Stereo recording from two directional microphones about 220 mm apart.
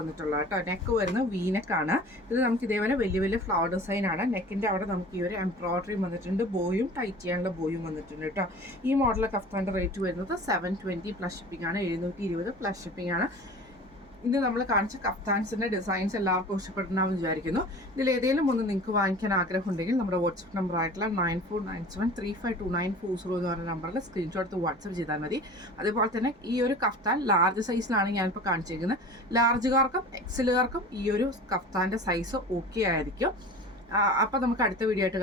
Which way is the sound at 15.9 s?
15° right (ahead or behind).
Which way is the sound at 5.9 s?
10° right (ahead or behind).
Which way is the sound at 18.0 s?
15° right (ahead or behind).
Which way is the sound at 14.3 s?
15° right (ahead or behind).